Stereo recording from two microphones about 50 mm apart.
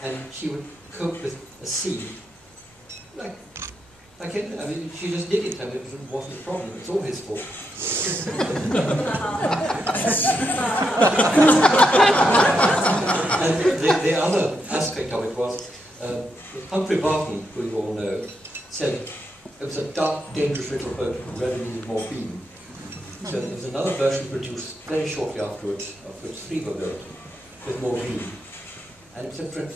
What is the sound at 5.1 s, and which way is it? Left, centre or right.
Speech, right.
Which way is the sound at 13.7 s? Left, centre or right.
Centre.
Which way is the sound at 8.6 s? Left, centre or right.
Left.